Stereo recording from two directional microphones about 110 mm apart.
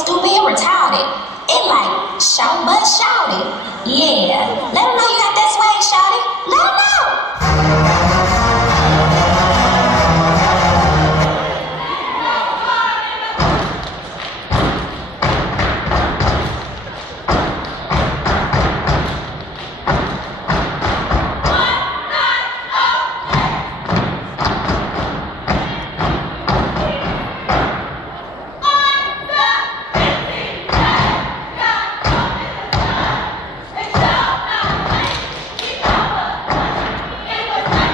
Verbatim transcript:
too being retarded. It like, shout but shout it. Yeah. Let them know you got that swag, shout it. Let them know.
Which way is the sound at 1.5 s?
25° left (ahead or behind).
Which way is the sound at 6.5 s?
30° left (ahead or behind).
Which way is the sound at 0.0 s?
25° left (ahead or behind).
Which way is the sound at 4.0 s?
25° left (ahead or behind).